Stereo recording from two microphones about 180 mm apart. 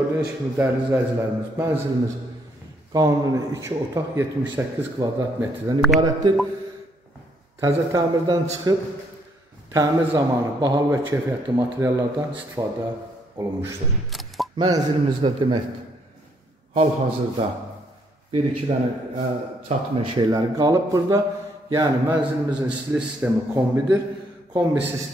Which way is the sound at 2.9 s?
20° right (ahead or behind).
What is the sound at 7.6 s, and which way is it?
A man's voice, 20° right (ahead or behind).